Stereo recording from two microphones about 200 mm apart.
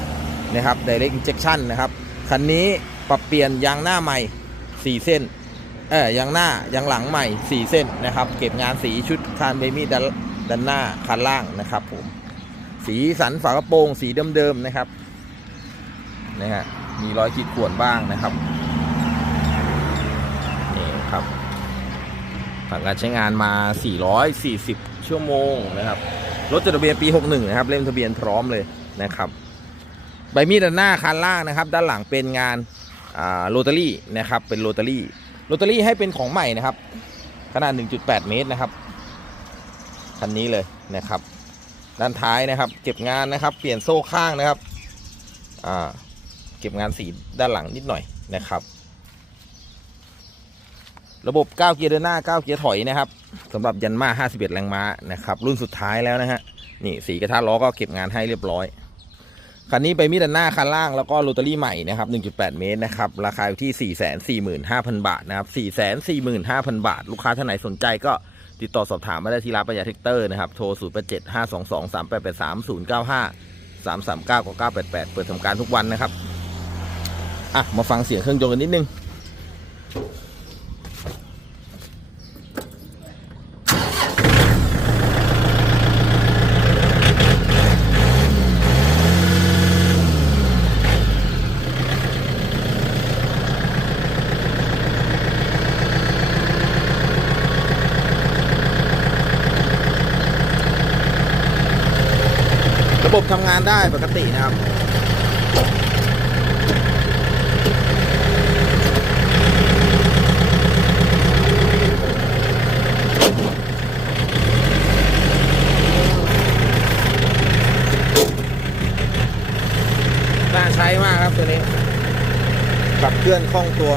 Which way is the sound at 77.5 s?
25° right (ahead or behind).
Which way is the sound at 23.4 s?
25° right (ahead or behind).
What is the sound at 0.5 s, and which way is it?
Speech, 15° right (ahead or behind).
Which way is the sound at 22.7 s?
5° right (ahead or behind).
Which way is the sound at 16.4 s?
15° right (ahead or behind).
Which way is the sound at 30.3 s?
5° right (ahead or behind).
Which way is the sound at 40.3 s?
10° right (ahead or behind).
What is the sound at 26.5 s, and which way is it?
Speech, 10° right (ahead or behind).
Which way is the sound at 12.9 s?
15° right (ahead or behind).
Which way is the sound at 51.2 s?
10° right (ahead or behind).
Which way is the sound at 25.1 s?
10° left (ahead or behind).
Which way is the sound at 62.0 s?
20° right (ahead or behind).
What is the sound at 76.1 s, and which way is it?
Vehicle, 35° right (ahead or behind).